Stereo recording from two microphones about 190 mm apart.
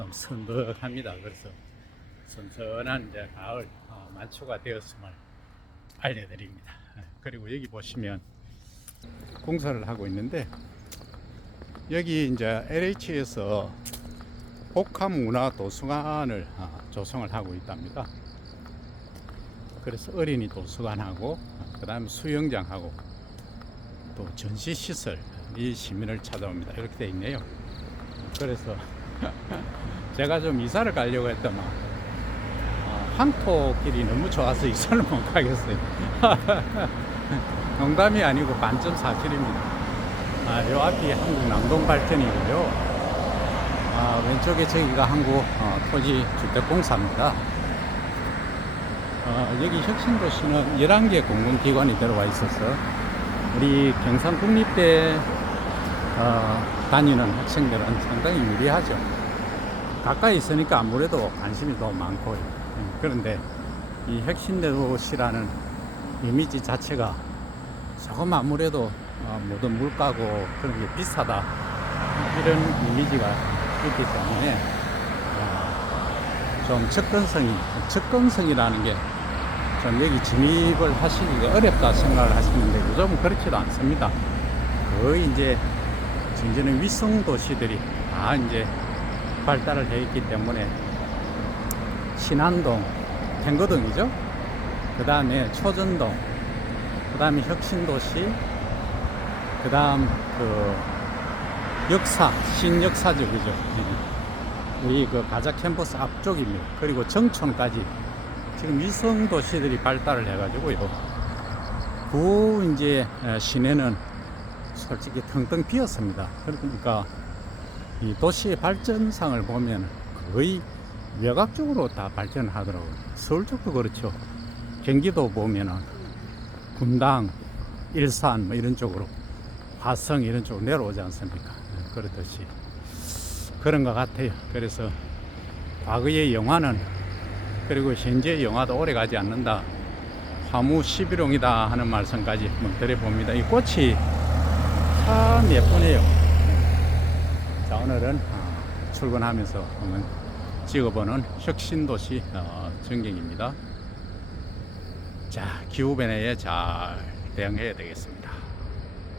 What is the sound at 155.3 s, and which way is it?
Speech, centre (ahead or behind).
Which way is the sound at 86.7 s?
15° right (ahead or behind).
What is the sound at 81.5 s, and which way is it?
Speech, 30° right (ahead or behind).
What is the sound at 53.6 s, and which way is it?
Speech, 10° right (ahead or behind).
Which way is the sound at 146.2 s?
45° left (ahead or behind).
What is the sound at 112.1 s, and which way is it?
Speech, 20° right (ahead or behind).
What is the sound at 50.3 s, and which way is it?
Speech, 35° right (ahead or behind).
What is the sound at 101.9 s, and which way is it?
Speech, 20° right (ahead or behind).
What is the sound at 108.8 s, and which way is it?
Speech, 10° right (ahead or behind).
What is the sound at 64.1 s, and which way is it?
Speech, 10° right (ahead or behind).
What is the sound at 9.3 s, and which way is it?
Cricket, 10° left (ahead or behind).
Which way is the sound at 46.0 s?
25° right (ahead or behind).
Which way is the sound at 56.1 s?
15° right (ahead or behind).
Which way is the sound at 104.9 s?
20° right (ahead or behind).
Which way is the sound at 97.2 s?
15° right (ahead or behind).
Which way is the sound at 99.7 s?
20° right (ahead or behind).